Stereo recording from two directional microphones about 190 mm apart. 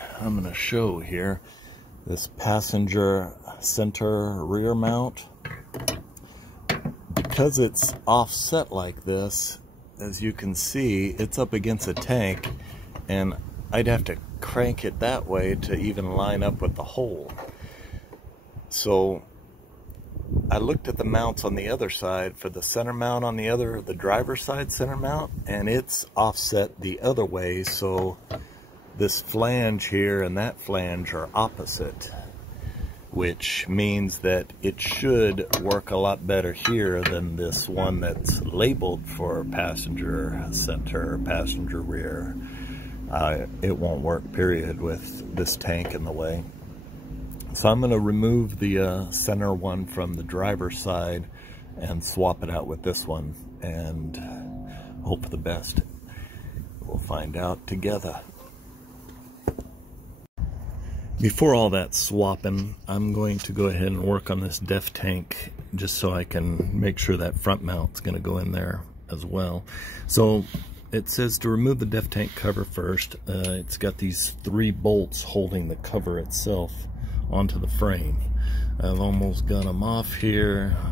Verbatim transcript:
I'm going to show here this passenger center rear mount. Because it's offset like this, as you can see, it's up against a tank, and I'd have to crank it that way to even line up with the hole. So I looked at the mounts on the other side for the center mount on the other, the driver's side center mount, and it's offset the other way, so this flange here and that flange are opposite, which means that it should work a lot better here than this one that's labeled for passenger center, passenger rear. Uh, it won't work, period, with this tank in the way. So I'm going to remove the uh, center one from the driver's side and swap it out with this one and hope for the best. We'll find out together. Before all that swapping, I'm going to go ahead and work on this def tank just so I can make sure that front mount's going to go in there as well. So it says to remove the def tank cover first. Uh, it's got these three bolts holding the cover itself onto the frame. I've almost got them off here.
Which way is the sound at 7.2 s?
20° left (ahead or behind).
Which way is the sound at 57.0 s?
10° left (ahead or behind).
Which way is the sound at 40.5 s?
10° left (ahead or behind).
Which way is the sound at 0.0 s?
10° left (ahead or behind).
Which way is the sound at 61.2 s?
5° left (ahead or behind).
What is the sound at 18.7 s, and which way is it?
Speech, 5° left (ahead or behind).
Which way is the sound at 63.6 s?
10° left (ahead or behind).